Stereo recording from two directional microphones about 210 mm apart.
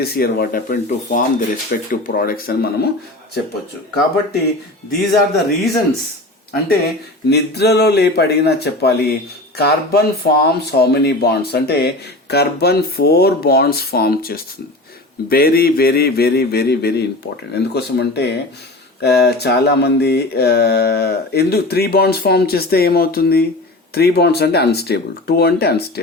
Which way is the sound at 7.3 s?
50° left (ahead or behind).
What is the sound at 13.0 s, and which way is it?
Mantra, 50° left (ahead or behind).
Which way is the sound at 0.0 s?
45° left (ahead or behind).